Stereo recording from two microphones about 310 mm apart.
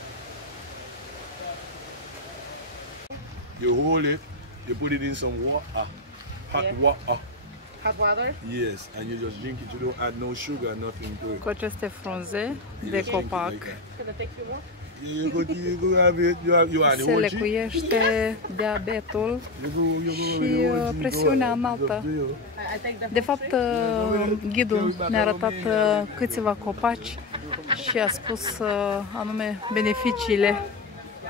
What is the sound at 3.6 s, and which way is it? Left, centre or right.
Speech, right.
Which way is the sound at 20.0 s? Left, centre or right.
Right.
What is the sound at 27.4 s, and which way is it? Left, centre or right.
Chicken, centre.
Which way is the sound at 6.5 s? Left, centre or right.
Right.